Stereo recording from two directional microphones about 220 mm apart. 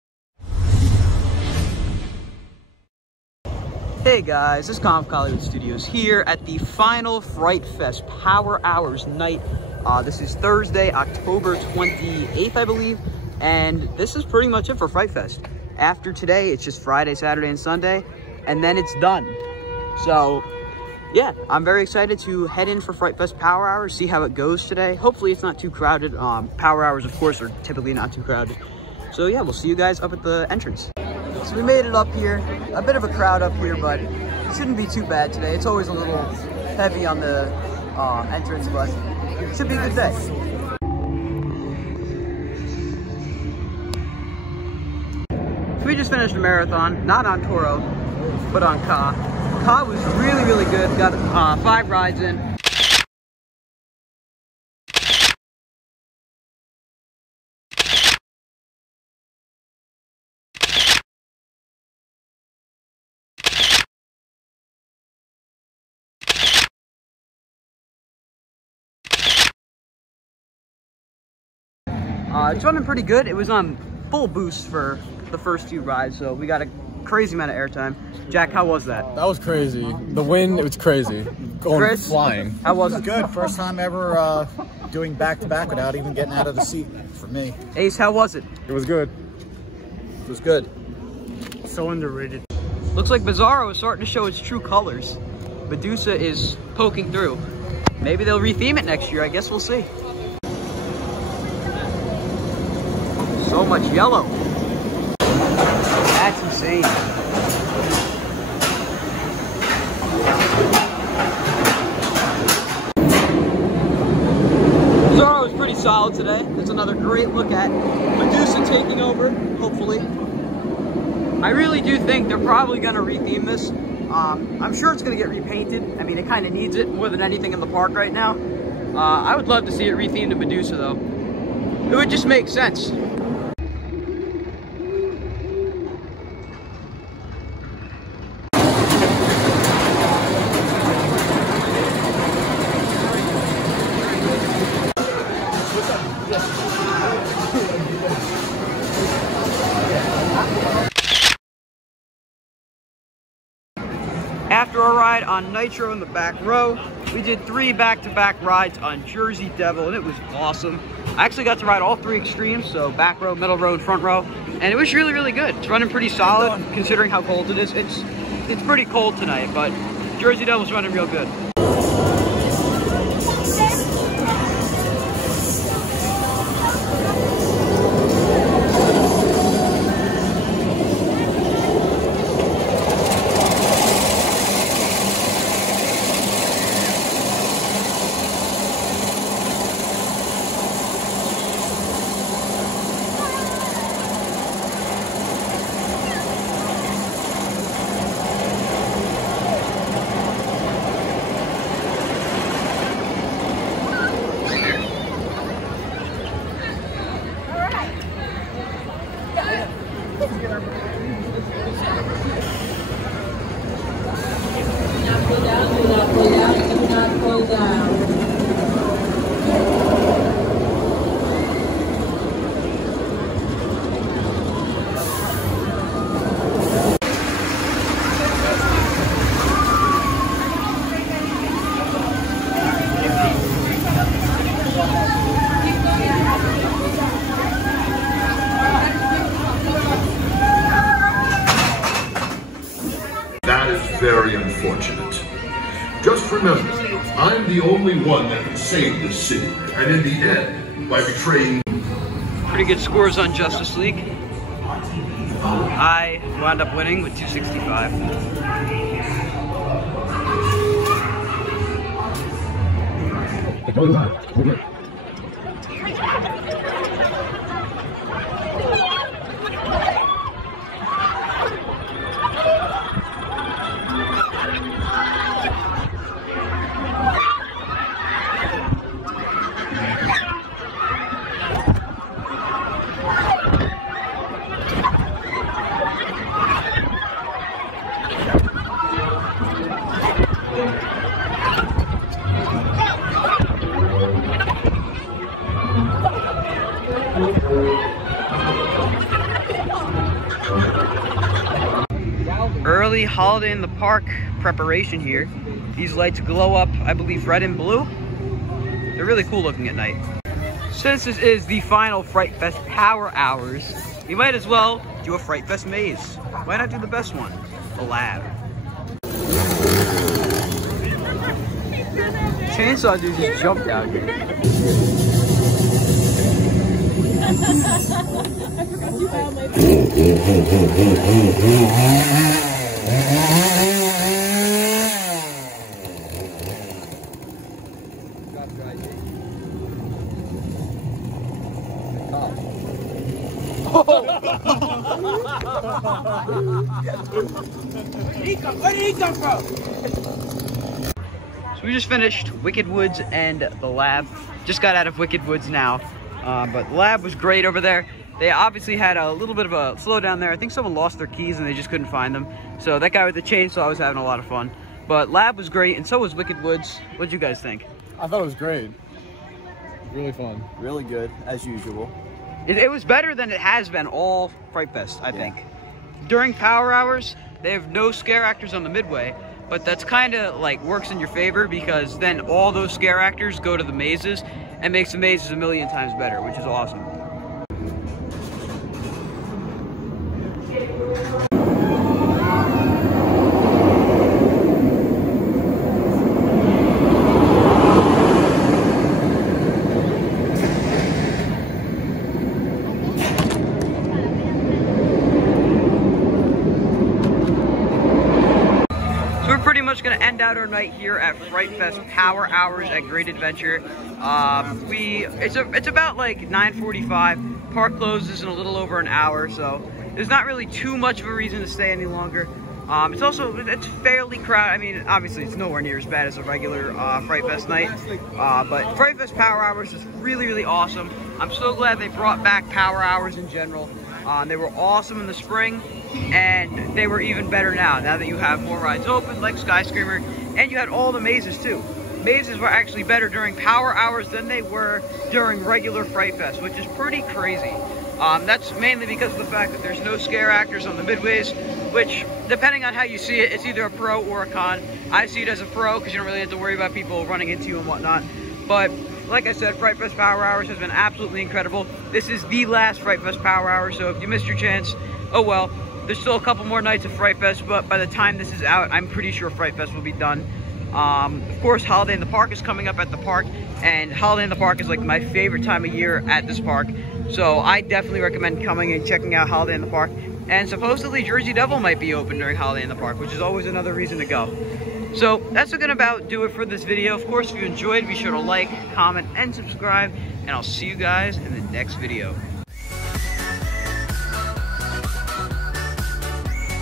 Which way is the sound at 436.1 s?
5° left (ahead or behind).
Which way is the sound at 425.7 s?
10° left (ahead or behind).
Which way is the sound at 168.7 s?
10° left (ahead or behind).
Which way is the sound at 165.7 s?
10° left (ahead or behind).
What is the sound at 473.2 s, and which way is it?
A man's voice, 5° left (ahead or behind).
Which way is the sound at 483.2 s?
15° left (ahead or behind).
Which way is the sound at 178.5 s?
25° left (ahead or behind).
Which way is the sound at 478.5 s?
15° left (ahead or behind).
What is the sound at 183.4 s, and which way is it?
Vehicle, 30° left (ahead or behind).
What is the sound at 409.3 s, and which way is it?
A man's voice, 5° left (ahead or behind).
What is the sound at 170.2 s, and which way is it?
Speech, 5° left (ahead or behind).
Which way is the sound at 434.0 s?
15° left (ahead or behind).